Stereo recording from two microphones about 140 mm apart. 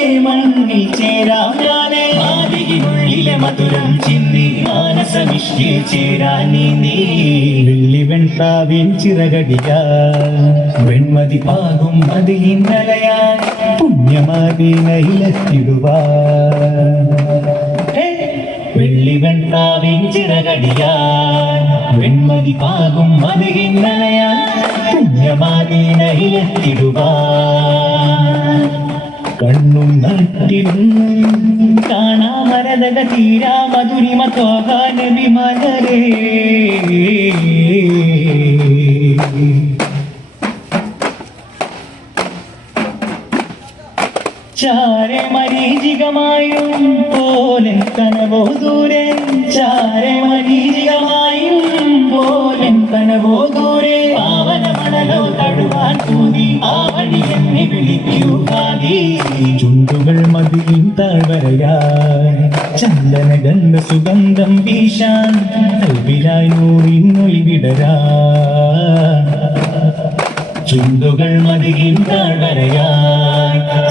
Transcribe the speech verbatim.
മണ്ണിൽ ചേരാം ഞാനേ ആദികിനുള്ളിലെ മധുരം ചിന്തി മാനസമിഷ്ടിൽ ചേരാൻ നീ വെള്ളി വെൺപ്രാവിൻ ചിറകടിയാ വെൺമതി പാകും മതിയിന്നലയാ പുണ്യമദീനയിലെത്തിടുവാ വെള്ളി വെൺപ്രാവിൻ ചിറകടിയാ വെൺമതി പാകും മതിയിന്നലയാ പുണ്യമദീനയിലെത്തിടുവാ കണ്ണും നട്ടിരുന്നും കാണാമരതക തീരാ മധുരിമ ത്വാഹാനബി മലരേ ചാരെ മരീചികമായും പോലൻ കനവോ ദൂരെ ചാരെ മരീചികമായും പോലൻ കനവോ ദൂരെ പാവന മണലോ തടുവാൻ കൂടി ആ വഴി എന്നെ വിളിക്കൂ കാതി ചുണ്ടുകൾ മതിയും താഴ്വരയായി ചന്ദന ഗന്ധ സുഗന്ധം വീശാൻ കൽവിലായി നൂറിന്നൊളി വിടരാ ചുണ്ടുകൾ മതിയും താഴ്വരയായി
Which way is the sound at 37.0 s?
45° left (ahead or behind).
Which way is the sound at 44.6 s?
50° left (ahead or behind).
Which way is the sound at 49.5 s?
45° left (ahead or behind).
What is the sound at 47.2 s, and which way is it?
Speech, 50° left (ahead or behind).